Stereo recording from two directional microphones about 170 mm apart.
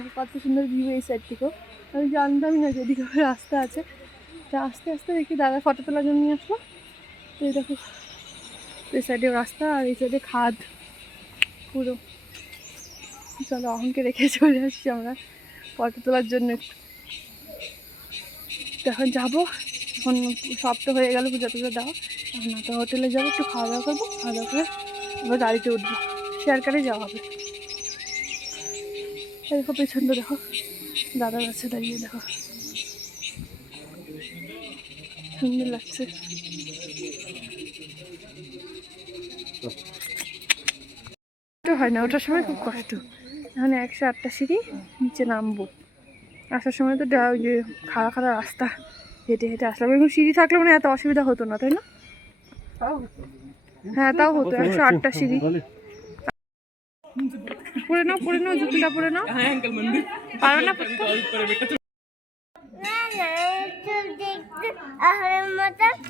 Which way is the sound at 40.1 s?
10° right (ahead or behind).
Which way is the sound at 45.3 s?
Centre (ahead or behind).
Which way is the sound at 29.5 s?
10° left (ahead or behind).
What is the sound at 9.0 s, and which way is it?
Speech, 10° right (ahead or behind).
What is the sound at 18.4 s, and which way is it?
Frog, 10° left (ahead or behind).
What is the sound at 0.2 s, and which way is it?
Speech, 15° left (ahead or behind).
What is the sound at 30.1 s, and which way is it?
A woman's voice, 20° left (ahead or behind).